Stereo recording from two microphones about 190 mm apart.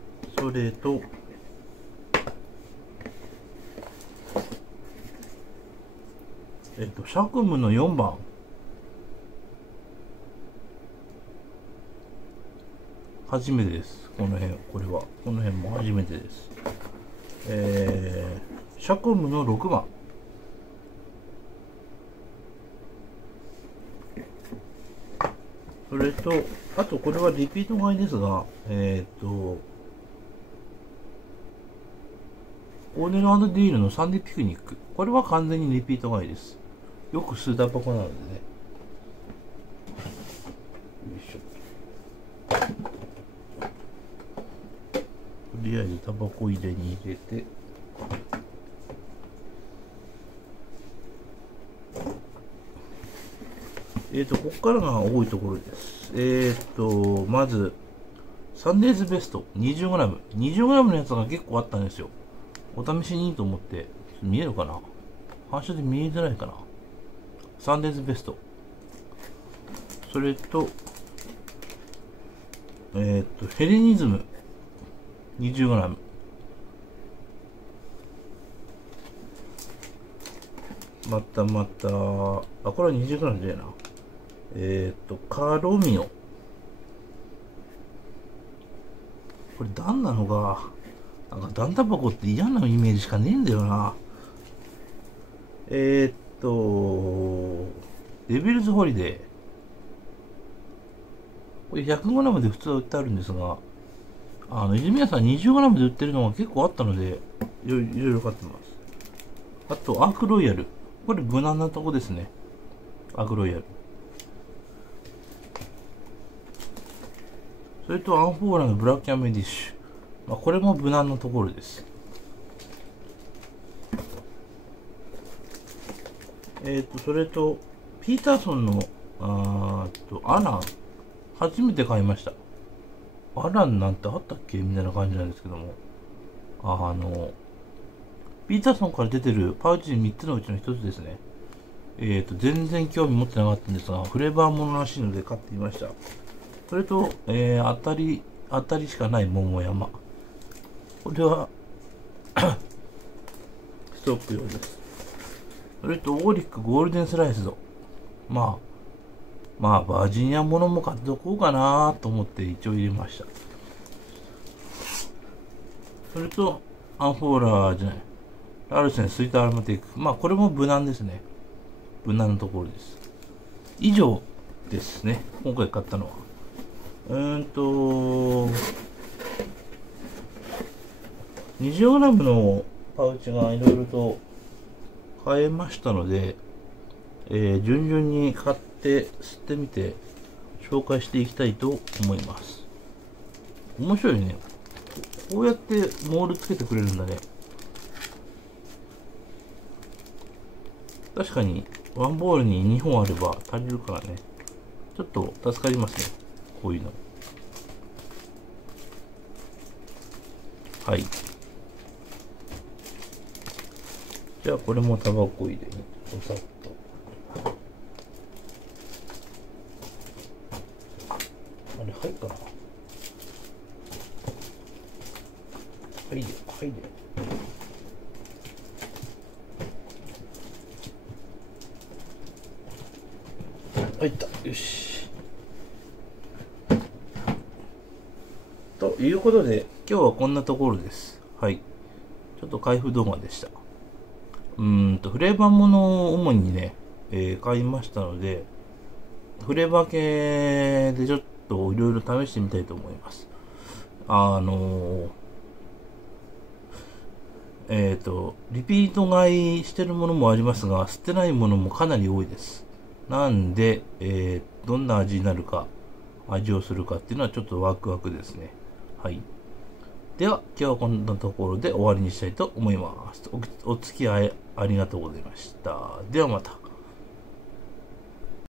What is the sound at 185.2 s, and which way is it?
A man's voice, 5° right (ahead or behind).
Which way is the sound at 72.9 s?
10° right (ahead or behind).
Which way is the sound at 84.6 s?
10° right (ahead or behind).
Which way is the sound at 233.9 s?
10° left (ahead or behind).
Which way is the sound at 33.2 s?
10° right (ahead or behind).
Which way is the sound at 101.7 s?
5° left (ahead or behind).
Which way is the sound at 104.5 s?
5° left (ahead or behind).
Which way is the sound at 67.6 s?
5° left (ahead or behind).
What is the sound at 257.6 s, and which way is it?
Speech, 5° right (ahead or behind).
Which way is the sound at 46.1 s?
5° right (ahead or behind).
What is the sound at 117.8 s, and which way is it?
Speech, 5° right (ahead or behind).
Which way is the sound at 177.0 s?
15° right (ahead or behind).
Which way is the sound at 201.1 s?
5° right (ahead or behind).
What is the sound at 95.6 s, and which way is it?
Speech, 10° right (ahead or behind).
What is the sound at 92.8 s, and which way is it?
Speech, centre (ahead or behind).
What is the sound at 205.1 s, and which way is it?
Speech, 10° right (ahead or behind).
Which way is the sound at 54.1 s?
10° right (ahead or behind).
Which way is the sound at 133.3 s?
5° left (ahead or behind).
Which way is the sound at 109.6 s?
5° right (ahead or behind).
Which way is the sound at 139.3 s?
Centre (ahead or behind).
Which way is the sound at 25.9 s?
10° right (ahead or behind).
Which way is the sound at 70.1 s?
5° right (ahead or behind).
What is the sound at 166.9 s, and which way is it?
Speech, 5° right (ahead or behind).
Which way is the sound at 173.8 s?
Centre (ahead or behind).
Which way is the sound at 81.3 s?
10° right (ahead or behind).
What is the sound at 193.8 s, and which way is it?
Speech, 5° left (ahead or behind).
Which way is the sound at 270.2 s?
5° right (ahead or behind).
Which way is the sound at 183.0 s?
20° right (ahead or behind).